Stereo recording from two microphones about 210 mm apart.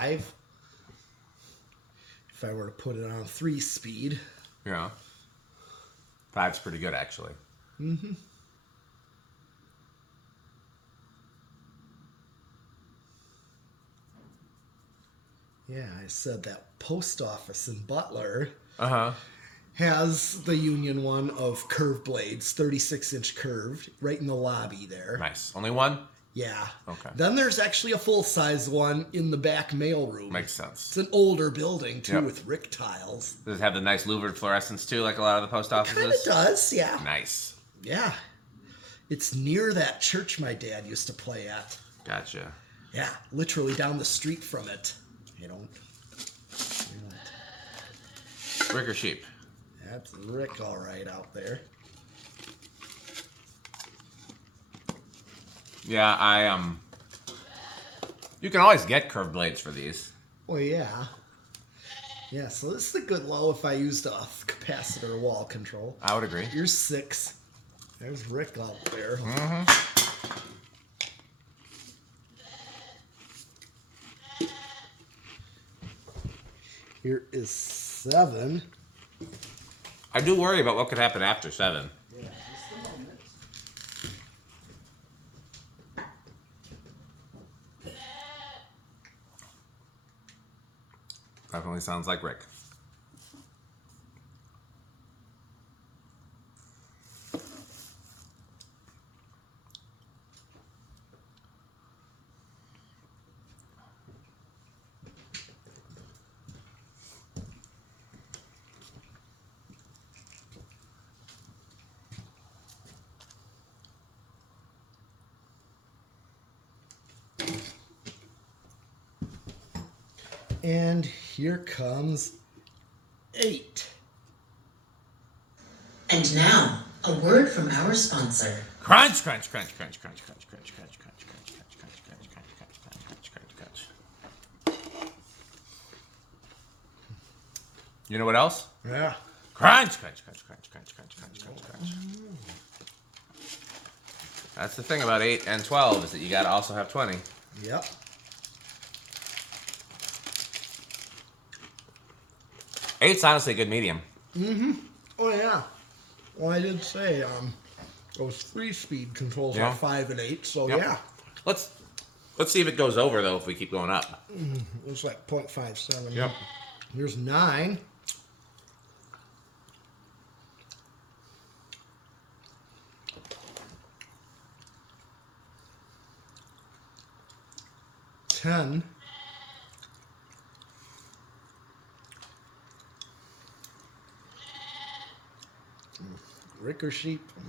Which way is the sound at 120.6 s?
60° right (ahead or behind).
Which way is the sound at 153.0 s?
10° left (ahead or behind).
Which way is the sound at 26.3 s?
55° right (ahead or behind).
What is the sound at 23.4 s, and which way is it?
Speech, 55° right (ahead or behind).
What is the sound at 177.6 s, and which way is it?
Squish, 60° right (ahead or behind).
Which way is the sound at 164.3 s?
45° right (ahead or behind).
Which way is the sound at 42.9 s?
55° right (ahead or behind).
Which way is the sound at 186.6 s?
55° right (ahead or behind).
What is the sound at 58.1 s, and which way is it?
Speech, 5° right (ahead or behind).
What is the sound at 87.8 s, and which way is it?
Sheep, 55° right (ahead or behind).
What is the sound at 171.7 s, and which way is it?
Squish, 60° right (ahead or behind).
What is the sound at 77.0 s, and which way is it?
Speech, 55° right (ahead or behind).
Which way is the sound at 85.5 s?
60° right (ahead or behind).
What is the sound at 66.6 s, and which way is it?
Speech, 60° right (ahead or behind).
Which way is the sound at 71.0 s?
30° right (ahead or behind).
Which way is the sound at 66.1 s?
5° left (ahead or behind).